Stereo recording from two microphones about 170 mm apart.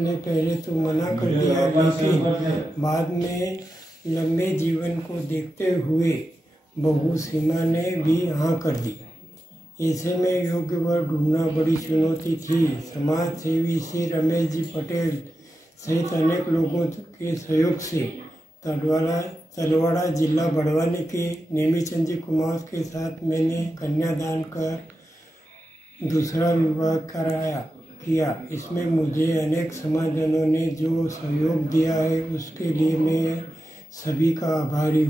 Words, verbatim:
ने पहले तो मना कर दिया, लेकिन बाद में लंबे जीवन को देखते हुए बहू सीमा ने भी हाँ कर दी। ऐसे में योग्य वर ढूंढना बड़ी चुनौती थी। समाज सेवी श्री रमेश जी पटेल सहित अनेक लोगों के सहयोग से तलवाड़ा तलवाड़ा जिला बड़वानी के नेमीचंद जी कुमार के साथ मैंने कन्यादान कर दूसरा विवाह कराया किया। इसमें मुझे अनेक समाजजनों ने जो सहयोग दिया है उसके लिए मैं सभी का आभारी हूँ।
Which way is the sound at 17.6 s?
20° left (ahead or behind).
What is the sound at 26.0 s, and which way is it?
Speech, 20° left (ahead or behind).